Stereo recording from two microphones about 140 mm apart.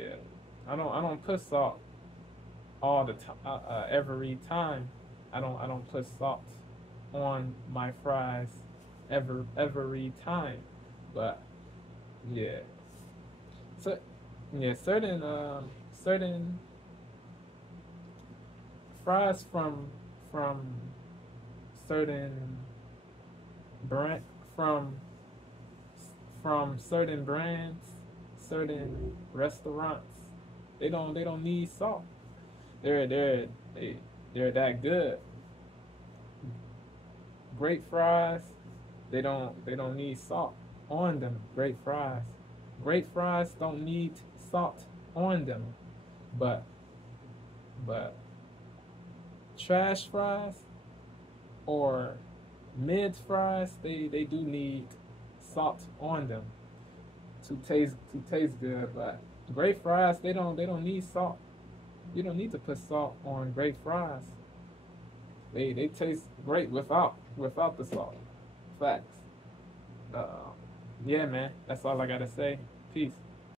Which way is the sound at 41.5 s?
40° left (ahead or behind).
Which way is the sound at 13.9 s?
40° left (ahead or behind).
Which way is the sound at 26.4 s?
40° left (ahead or behind).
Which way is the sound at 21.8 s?
40° left (ahead or behind).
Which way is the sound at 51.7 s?
40° left (ahead or behind).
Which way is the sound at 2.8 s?
40° left (ahead or behind).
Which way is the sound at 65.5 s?
40° left (ahead or behind).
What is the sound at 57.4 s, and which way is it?
Speech, 40° left (ahead or behind).